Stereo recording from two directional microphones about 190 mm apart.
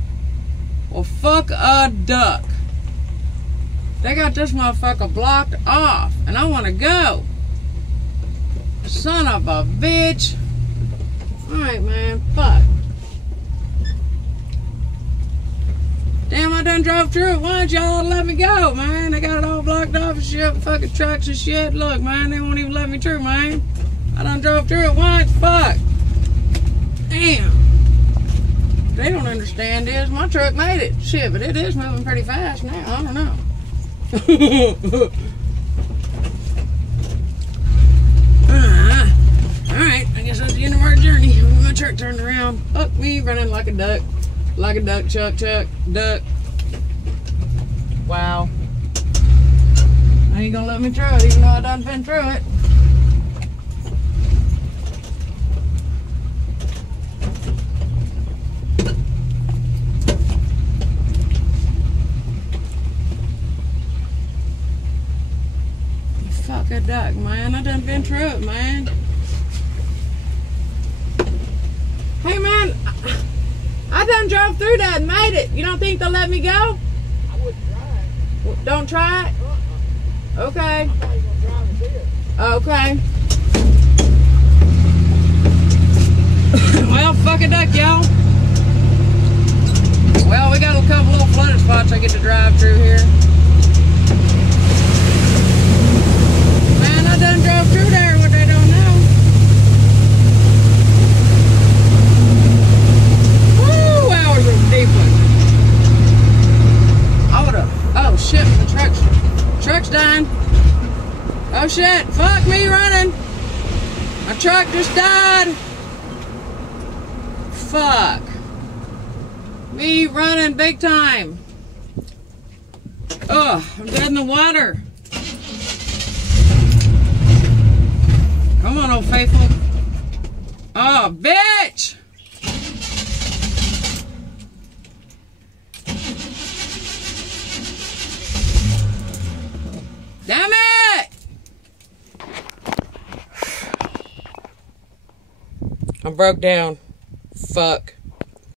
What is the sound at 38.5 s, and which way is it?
Vehicle, 25° right (ahead or behind).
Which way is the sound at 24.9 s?
30° right (ahead or behind).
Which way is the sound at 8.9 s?
20° right (ahead or behind).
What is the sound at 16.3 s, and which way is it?
Speech, 25° right (ahead or behind).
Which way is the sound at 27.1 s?
25° right (ahead or behind).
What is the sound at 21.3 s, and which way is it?
Speech, 20° right (ahead or behind).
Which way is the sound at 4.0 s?
25° right (ahead or behind).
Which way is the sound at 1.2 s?
20° right (ahead or behind).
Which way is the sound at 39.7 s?
25° right (ahead or behind).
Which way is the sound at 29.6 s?
20° right (ahead or behind).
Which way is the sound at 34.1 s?
25° right (ahead or behind).